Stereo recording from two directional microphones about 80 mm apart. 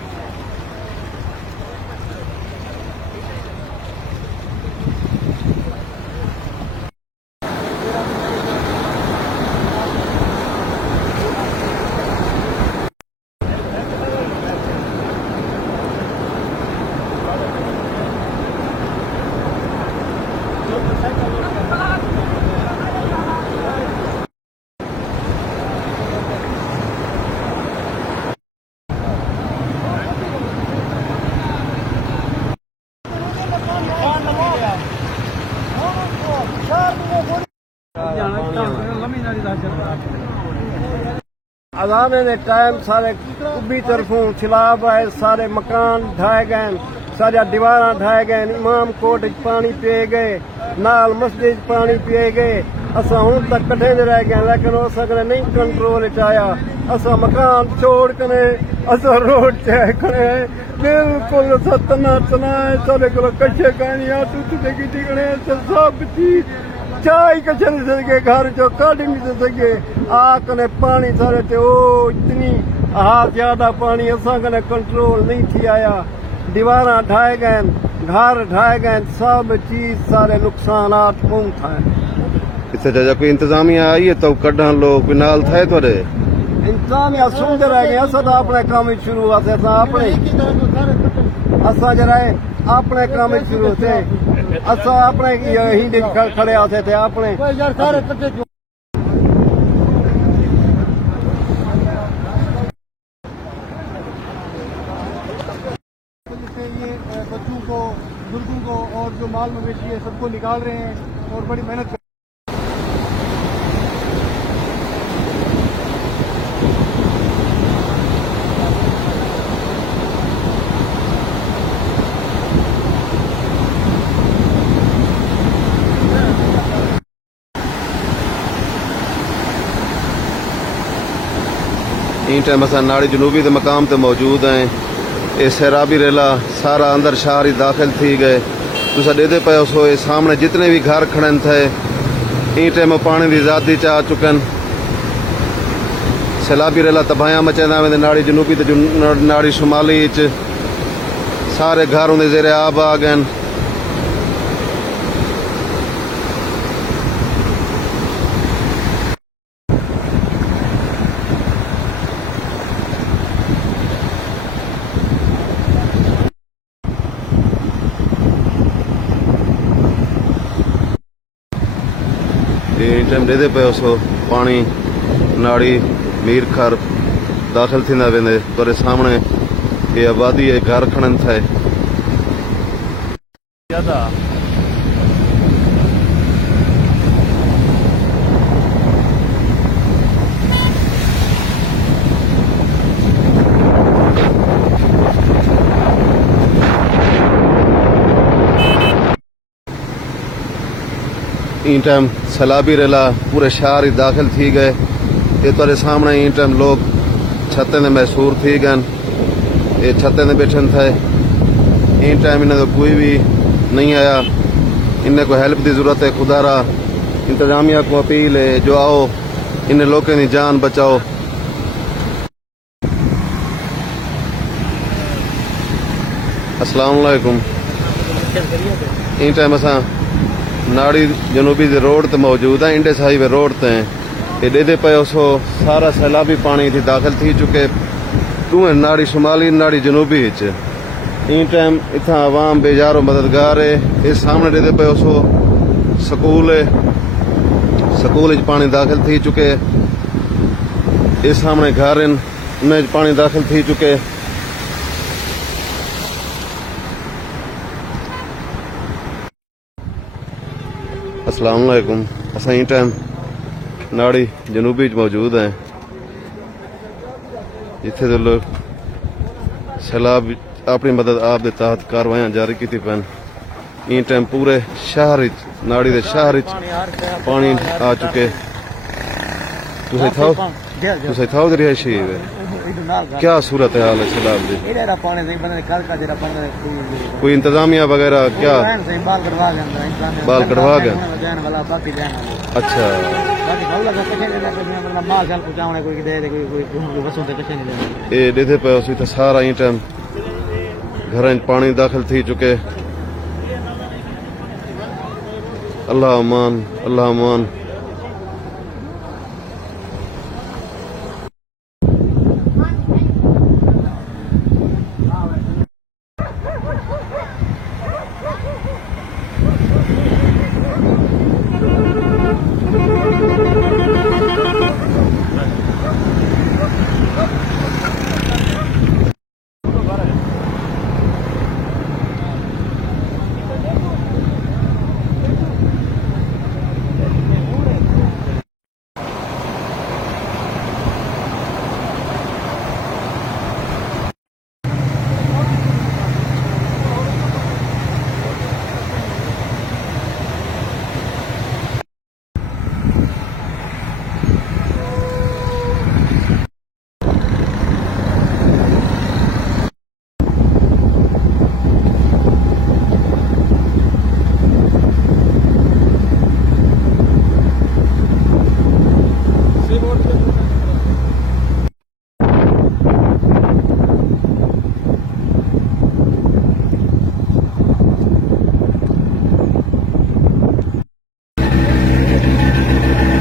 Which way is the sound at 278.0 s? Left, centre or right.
Right.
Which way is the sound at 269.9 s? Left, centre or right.
Centre.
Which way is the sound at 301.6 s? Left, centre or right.
Centre.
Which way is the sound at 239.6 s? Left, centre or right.
Centre.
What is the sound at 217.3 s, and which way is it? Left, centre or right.
Speech, left.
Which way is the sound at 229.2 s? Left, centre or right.
Centre.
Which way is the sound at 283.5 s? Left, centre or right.
Centre.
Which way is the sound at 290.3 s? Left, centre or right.
Centre.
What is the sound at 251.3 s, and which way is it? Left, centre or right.
Speech, centre.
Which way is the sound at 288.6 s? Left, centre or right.
Right.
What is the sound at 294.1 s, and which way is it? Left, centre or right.
Speech, left.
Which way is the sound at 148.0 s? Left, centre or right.
Left.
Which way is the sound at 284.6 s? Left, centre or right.
Right.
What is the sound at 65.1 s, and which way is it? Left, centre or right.
Speech, right.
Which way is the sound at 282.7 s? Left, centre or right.
Right.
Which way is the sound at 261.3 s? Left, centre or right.
Right.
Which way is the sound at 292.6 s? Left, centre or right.
Centre.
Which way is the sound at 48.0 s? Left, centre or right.
Right.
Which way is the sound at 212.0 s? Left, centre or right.
Centre.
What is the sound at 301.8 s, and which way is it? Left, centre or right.
Speech, centre.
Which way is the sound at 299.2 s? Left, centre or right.
Centre.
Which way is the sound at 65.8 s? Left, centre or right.
Centre.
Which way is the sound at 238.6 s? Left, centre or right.
Left.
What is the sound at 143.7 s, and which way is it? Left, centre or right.
Speech, centre.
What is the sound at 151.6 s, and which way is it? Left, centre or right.
Speech, centre.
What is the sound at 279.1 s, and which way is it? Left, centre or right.
Roaring cats, left.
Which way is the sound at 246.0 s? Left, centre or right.
Centre.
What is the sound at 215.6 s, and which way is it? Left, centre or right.
Speech, centre.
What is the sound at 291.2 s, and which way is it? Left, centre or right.
Speech, right.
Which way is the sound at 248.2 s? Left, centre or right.
Centre.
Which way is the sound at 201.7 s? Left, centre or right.
Centre.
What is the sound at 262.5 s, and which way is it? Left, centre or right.
Speech, right.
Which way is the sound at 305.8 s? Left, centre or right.
Centre.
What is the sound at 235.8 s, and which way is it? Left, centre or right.
Speech, left.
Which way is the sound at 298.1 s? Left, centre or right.
Centre.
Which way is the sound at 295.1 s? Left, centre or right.
Right.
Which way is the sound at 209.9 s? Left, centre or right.
Centre.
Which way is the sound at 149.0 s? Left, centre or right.
Centre.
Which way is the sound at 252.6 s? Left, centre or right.
Centre.